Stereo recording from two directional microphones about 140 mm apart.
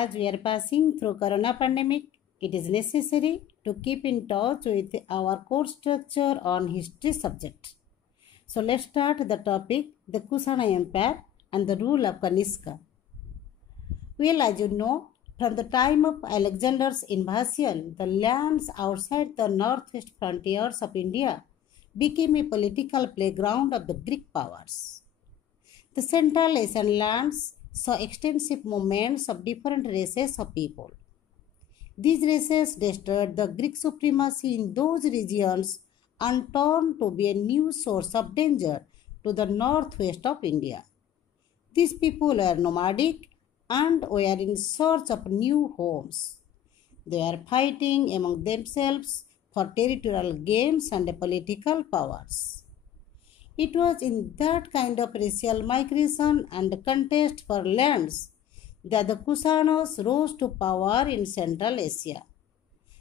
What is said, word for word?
As we are passing through corona pandemic, it is necessary to keep in touch with our course structure on history subject. So let's start the topic, the Kusana Empire and the rule of Kanishka. Well, as you know, from the time of Alexander's invasion, the lands outside the northwest frontiers of India became a political playground of the Greek powers. The Central Asian lands saw extensive movements of different races of people. These races destroyed the Greek supremacy in those regions and turned to be a new source of danger to the northwest of India. These people were nomadic and were in search of new homes. They were fighting among themselves for territorial gains and political powers. It was in that kind of racial migration and contest for lands that the Kusanos rose to power in Central Asia.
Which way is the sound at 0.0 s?
40° left (ahead or behind).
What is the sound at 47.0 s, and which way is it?
A woman's voice, 35° left (ahead or behind).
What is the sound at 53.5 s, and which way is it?
A woman's voice, 40° left (ahead or behind).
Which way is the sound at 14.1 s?
30° left (ahead or behind).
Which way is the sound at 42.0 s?
35° left (ahead or behind).